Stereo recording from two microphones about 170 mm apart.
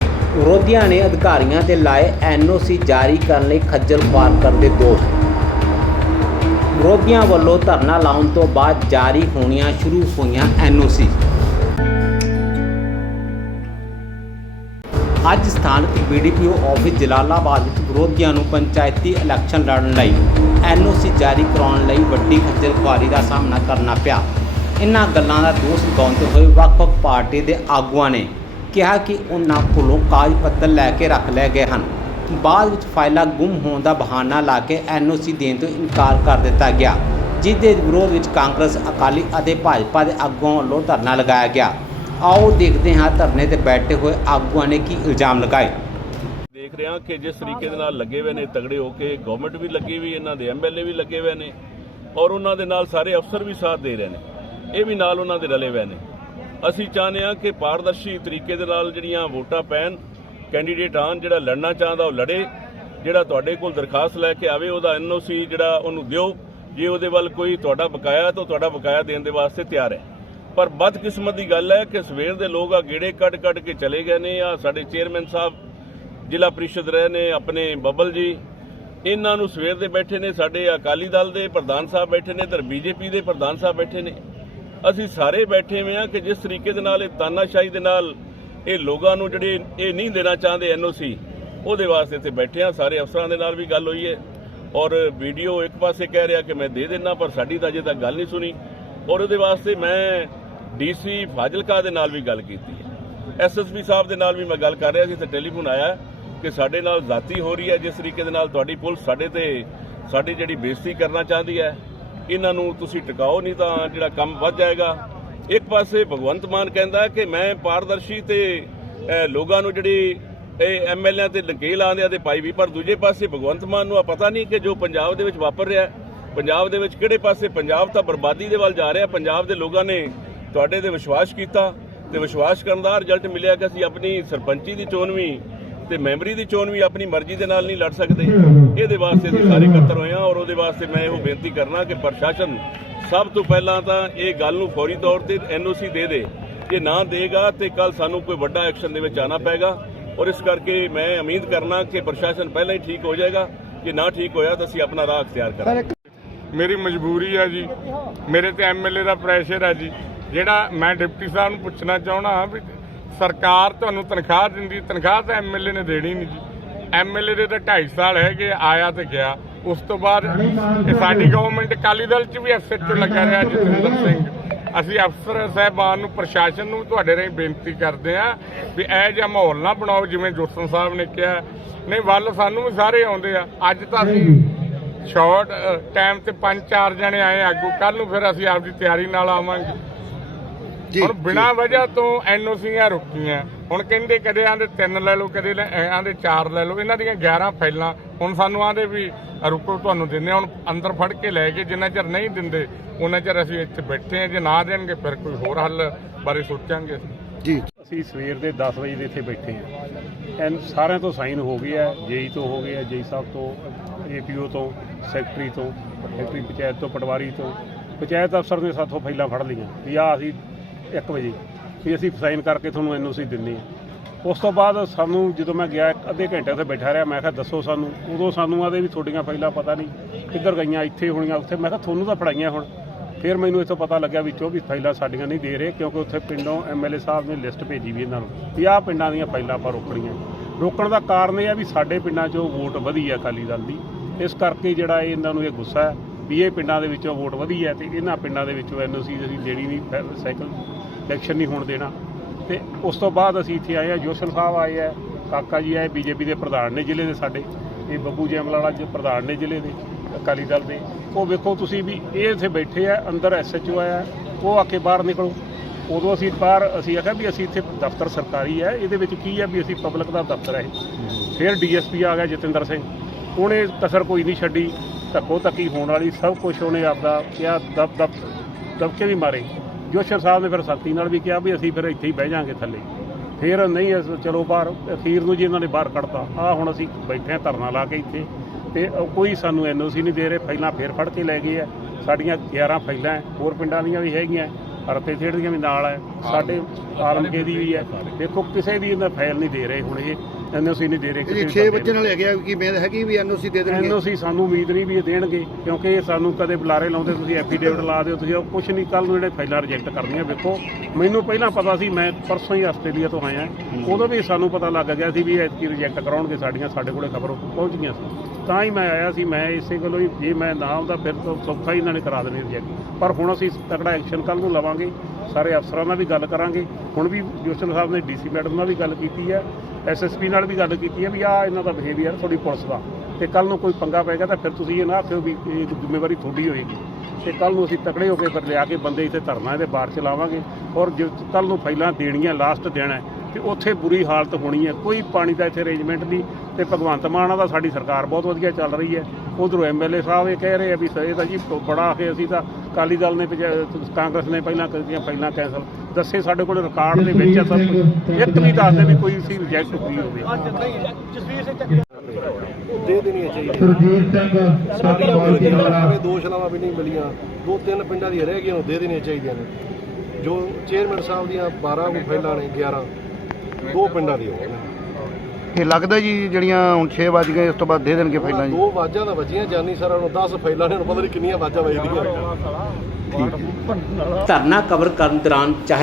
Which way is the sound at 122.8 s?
50° right (ahead or behind).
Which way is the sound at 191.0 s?
5° right (ahead or behind).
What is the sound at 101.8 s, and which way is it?
Speech, 45° right (ahead or behind).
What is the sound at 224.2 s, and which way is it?
Speech, 15° right (ahead or behind).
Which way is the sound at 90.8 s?
40° right (ahead or behind).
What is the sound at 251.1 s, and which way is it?
Speech, 15° right (ahead or behind).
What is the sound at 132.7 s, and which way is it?
Speech, 45° right (ahead or behind).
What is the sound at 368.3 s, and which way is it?
Speech, 35° right (ahead or behind).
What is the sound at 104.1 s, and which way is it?
A man's voice, 45° right (ahead or behind).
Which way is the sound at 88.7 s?
50° right (ahead or behind).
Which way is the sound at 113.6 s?
45° right (ahead or behind).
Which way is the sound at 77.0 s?
45° right (ahead or behind).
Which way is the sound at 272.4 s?
15° right (ahead or behind).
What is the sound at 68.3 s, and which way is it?
A man's voice, 45° right (ahead or behind).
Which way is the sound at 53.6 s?
45° right (ahead or behind).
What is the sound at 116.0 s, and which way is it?
Speech, 50° right (ahead or behind).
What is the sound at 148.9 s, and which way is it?
Speech, 45° right (ahead or behind).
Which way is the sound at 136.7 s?
60° right (ahead or behind).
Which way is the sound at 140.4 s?
15° right (ahead or behind).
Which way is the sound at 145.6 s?
45° right (ahead or behind).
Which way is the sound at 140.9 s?
50° right (ahead or behind).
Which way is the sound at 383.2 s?
5° right (ahead or behind).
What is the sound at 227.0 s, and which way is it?
Speech, 10° right (ahead or behind).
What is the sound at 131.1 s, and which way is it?
Speech, 40° right (ahead or behind).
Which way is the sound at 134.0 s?
45° right (ahead or behind).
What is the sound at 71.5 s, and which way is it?
A man's voice, 45° right (ahead or behind).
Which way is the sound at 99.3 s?
45° right (ahead or behind).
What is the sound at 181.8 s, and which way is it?
Speech, 10° right (ahead or behind).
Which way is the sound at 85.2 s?
45° right (ahead or behind).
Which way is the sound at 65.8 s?
50° right (ahead or behind).